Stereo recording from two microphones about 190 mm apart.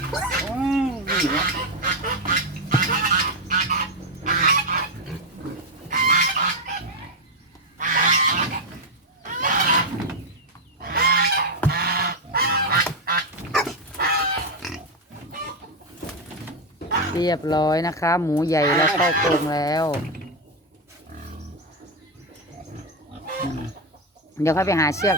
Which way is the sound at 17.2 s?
20° left (ahead or behind).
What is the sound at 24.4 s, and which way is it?
Speech, 15° left (ahead or behind).